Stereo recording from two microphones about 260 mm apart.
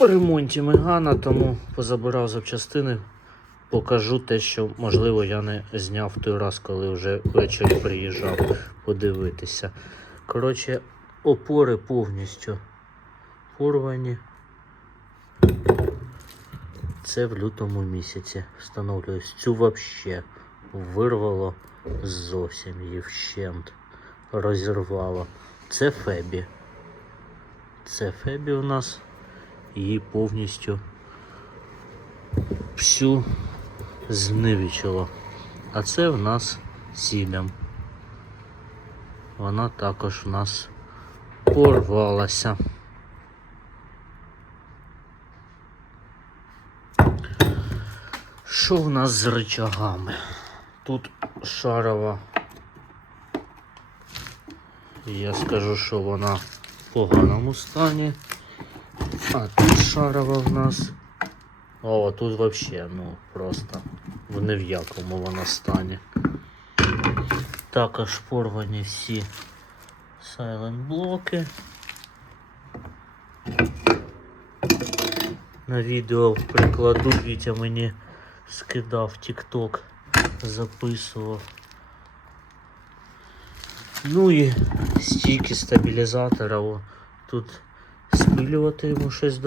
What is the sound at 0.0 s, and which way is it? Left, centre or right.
Speech, centre.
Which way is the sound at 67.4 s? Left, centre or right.
Centre.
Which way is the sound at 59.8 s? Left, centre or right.
Centre.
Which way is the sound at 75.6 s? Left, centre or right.
Centre.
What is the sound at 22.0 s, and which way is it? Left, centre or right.
Speech, centre.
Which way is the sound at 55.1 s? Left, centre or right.
Centre.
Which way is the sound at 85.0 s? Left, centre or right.
Centre.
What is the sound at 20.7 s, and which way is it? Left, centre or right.
Speech, centre.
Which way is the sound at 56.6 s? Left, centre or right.
Right.